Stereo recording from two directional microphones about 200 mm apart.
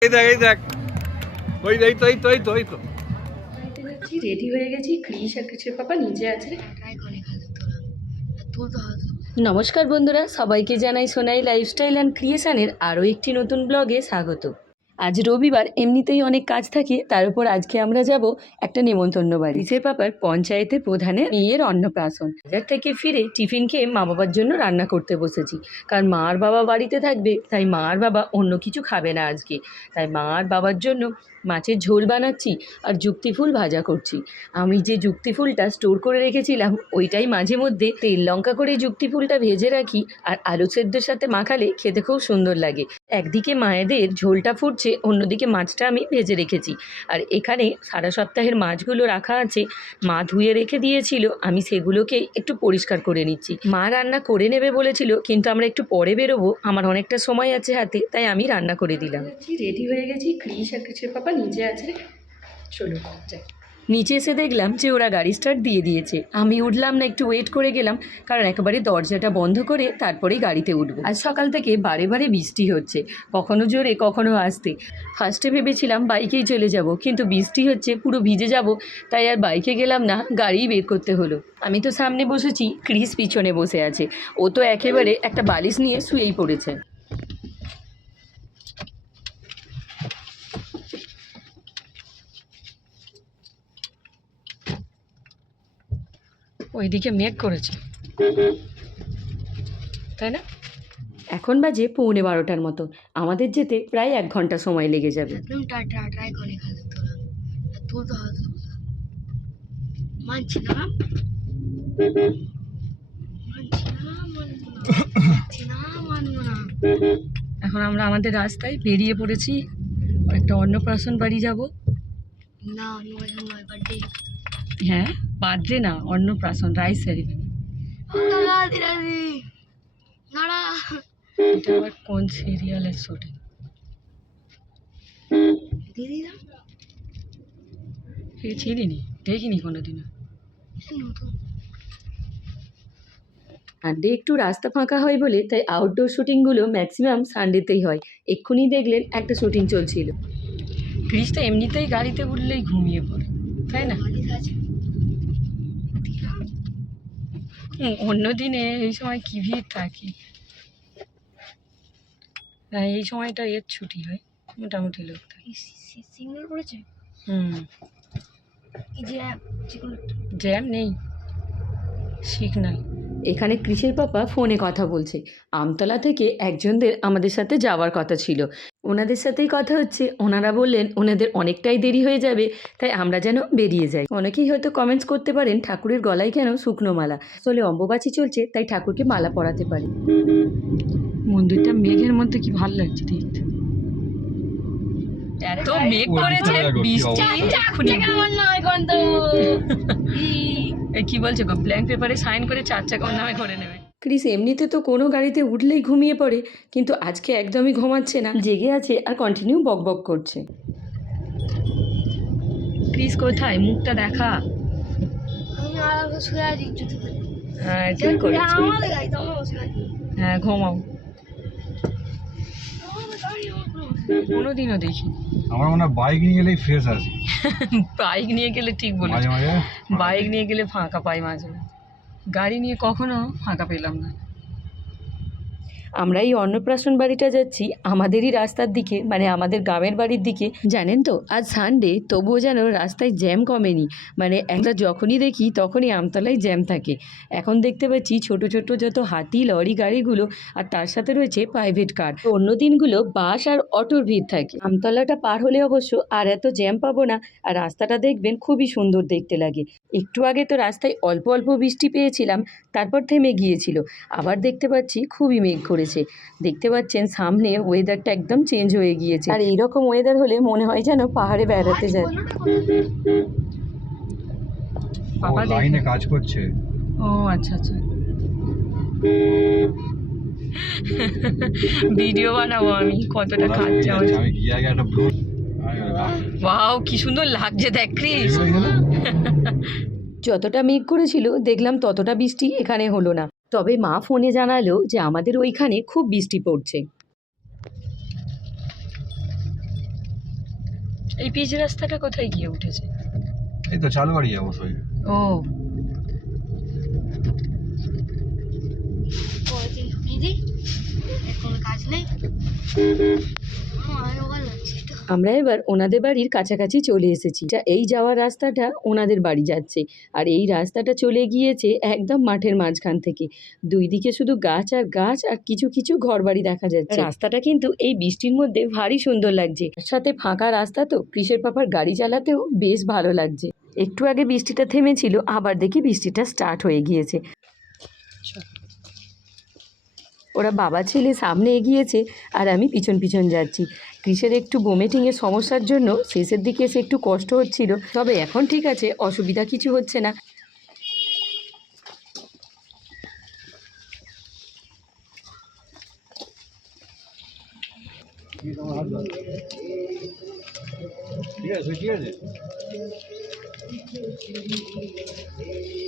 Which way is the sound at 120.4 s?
15° right (ahead or behind).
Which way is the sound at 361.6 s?
45° right (ahead or behind).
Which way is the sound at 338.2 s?
15° right (ahead or behind).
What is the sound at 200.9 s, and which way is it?
Speech, 5° right (ahead or behind).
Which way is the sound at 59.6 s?
5° right (ahead or behind).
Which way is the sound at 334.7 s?
10° left (ahead or behind).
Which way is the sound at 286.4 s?
Centre (ahead or behind).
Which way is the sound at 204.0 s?
15° left (ahead or behind).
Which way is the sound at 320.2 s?
10° left (ahead or behind).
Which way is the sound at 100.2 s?
Centre (ahead or behind).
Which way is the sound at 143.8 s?
15° left (ahead or behind).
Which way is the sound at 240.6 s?
35° left (ahead or behind).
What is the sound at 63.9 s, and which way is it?
A woman's voice, 15° left (ahead or behind).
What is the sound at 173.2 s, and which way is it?
Speech, 10° left (ahead or behind).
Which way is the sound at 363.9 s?
10° right (ahead or behind).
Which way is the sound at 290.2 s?
Centre (ahead or behind).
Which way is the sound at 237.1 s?
10° left (ahead or behind).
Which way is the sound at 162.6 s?
5° right (ahead or behind).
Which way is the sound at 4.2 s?
5° right (ahead or behind).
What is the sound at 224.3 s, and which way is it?
Speech, centre (ahead or behind).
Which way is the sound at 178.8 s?
15° left (ahead or behind).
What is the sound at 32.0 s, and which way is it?
Speech, 15° left (ahead or behind).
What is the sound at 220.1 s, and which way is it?
Speech, 5° right (ahead or behind).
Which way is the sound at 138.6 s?
5° right (ahead or behind).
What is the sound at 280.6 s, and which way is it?
Speech, 5° right (ahead or behind).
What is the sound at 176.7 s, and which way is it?
Speech, centre (ahead or behind).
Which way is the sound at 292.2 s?
15° left (ahead or behind).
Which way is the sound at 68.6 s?
10° left (ahead or behind).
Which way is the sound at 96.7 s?
5° right (ahead or behind).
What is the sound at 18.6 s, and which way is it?
A woman's voice, 5° right (ahead or behind).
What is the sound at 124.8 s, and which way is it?
Speech, 30° right (ahead or behind).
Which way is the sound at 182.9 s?
10° left (ahead or behind).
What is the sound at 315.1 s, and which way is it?
Speech, 10° left (ahead or behind).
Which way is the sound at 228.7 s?
Centre (ahead or behind).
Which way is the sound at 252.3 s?
25° left (ahead or behind).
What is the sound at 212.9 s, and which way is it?
Speech, 15° right (ahead or behind).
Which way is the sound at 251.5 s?
40° left (ahead or behind).